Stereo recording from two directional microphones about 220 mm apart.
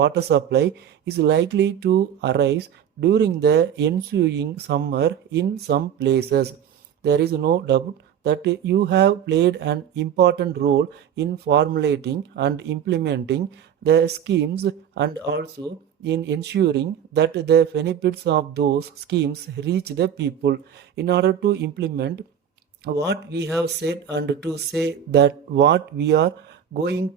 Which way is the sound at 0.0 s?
50° right (ahead or behind).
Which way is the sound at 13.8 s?
50° right (ahead or behind).